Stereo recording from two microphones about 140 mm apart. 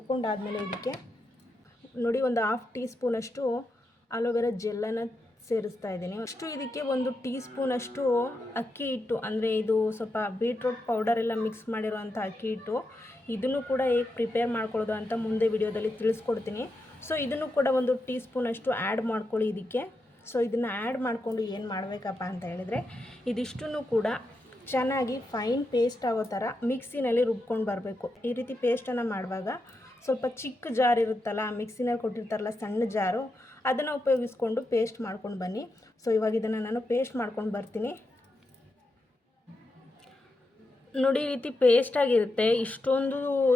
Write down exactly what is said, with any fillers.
ಹಾಕೊಂಡಾದಮೇಲೆ ಇದಕ್ಕೆ ನೋಡಿ ಒಂದು ಹಾಫ್ ಟೀ ಸ್ಪೂನಷ್ಟು ಅಲೋವೆರಾ ಜೆಲ್ಲನ್ನು ಸೇರಿಸ್ತಾ ಇದ್ದೀನಿ. ಅಷ್ಟು ಇದಕ್ಕೆ ಒಂದು ಟೀ ಸ್ಪೂನಷ್ಟು ಅಕ್ಕಿ ಹಿಟ್ಟು, ಅಂದರೆ ಇದು ಸ್ವಲ್ಪ ಬೀಟ್ರೂಟ್ ಪೌಡರ್ ಎಲ್ಲ ಮಿಕ್ಸ್ ಮಾಡಿರುವಂಥ ಅಕ್ಕಿ ಹಿಟ್ಟು, ಇದನ್ನು ಕೂಡ ಹೇಗೆ ಪ್ರಿಪೇರ್ ಮಾಡ್ಕೊಳ್ಳೋದು ಅಂತ ಮುಂದೆ ವಿಡಿಯೋದಲ್ಲಿ ತಿಳಿಸ್ಕೊಡ್ತೀನಿ. ಸೊ ಇದನ್ನು ಕೂಡ ಒಂದು ಟೀ ಸ್ಪೂನಷ್ಟು ಆ್ಯಡ್ ಮಾಡ್ಕೊಳ್ಳಿ ಇದಕ್ಕೆ. ಸೊ ಇದನ್ನು ಆ್ಯಡ್ ಮಾಡಿಕೊಂಡು ಏನು ಮಾಡಬೇಕಪ್ಪ ಅಂತ ಹೇಳಿದರೆ, ಇದಿಷ್ಟನ್ನು ಕೂಡ ಚೆನ್ನಾಗಿ ಫೈನ್ ಪೇಸ್ಟ್ ಆಗೋ ಥರ ಮಿಕ್ಸಿನಲ್ಲಿ ರುಬ್ಕೊಂಡು ಬರಬೇಕು. ಈ ರೀತಿ ಪೇಸ್ಟನ್ನು ಮಾಡುವಾಗ ಸ್ವಲ್ಪ ಚಿಕ್ಕ ಜಾರ್ ಇರುತ್ತಲ್ಲ, ಮಿಕ್ಸಿನಲ್ಲಿ ಕೊಟ್ಟಿರ್ತಾರಲ್ಲ ಸಣ್ಣ ಜಾರು, ಅದನ್ನು ಉಪಯೋಗಿಸ್ಕೊಂಡು ಪೇಸ್ಟ್ ಮಾಡ್ಕೊಂಡು ಬನ್ನಿ. ಸೊ ಇವಾಗ ಇದನ್ನು ನಾನು ಪೇಸ್ಟ್ ಮಾಡ್ಕೊಂಡು ಬರ್ತೀನಿ. ನೋಡಿ ಈ ರೀತಿ ಪೇಸ್ಟ್ ಆಗಿರುತ್ತೆ. ಇಷ್ಟೊಂದು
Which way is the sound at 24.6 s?
15° left (ahead or behind).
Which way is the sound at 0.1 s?
35° left (ahead or behind).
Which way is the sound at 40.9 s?
5° left (ahead or behind).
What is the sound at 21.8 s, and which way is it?
A woman's voice, 30° left (ahead or behind).